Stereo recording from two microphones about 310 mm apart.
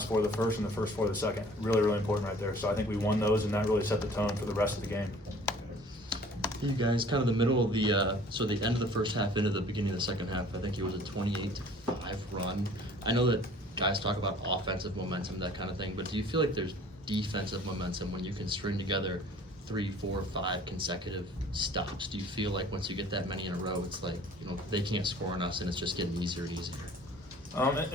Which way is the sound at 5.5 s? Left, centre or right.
Centre.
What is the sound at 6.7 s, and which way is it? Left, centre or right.
Speech, centre.